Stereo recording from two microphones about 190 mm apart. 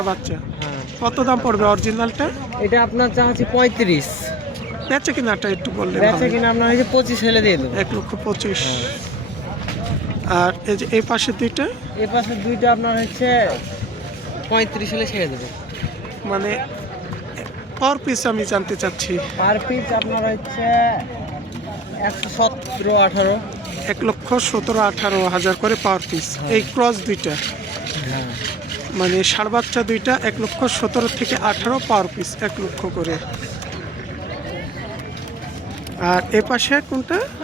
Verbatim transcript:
বাচ্চা। হ্যাঁ, কত দাম পড়বে অরিজিনালটা? এটা আপনার চাচ্ছি পঁয়ত্রিশ। বেচা কিনাটা একটু বললে? বেচা কিনা আপনার এই যে পঁচিশ হেলে দিয়ে দেবো, এক লক্ষ পঁচিশ। আর এই যে এই পাশের দুইটা? এই পাশের দুইটা আপনার হচ্ছে পঁয়ত্রিশ হলে ছেড়ে দেবো। মানে পার পিস আমি জানতে চাচ্ছি। পার পিস আপনার হচ্ছে একশো সতেরো আঠারো, এক লক্ষ সতেরো আঠারো হাজার করে পার পিস। এই ক্রস দুইটা? হ্যাঁ, মানে ষাঁড় বাচ্চা দুইটা এক লক্ষ সতেরো থেকে আঠারো পার পিস, এক লক্ষ করে। আর এ পাশে কোনটা?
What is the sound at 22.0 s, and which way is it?
Speech, 60° left (ahead or behind).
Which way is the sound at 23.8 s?
5° right (ahead or behind).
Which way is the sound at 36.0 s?
5° left (ahead or behind).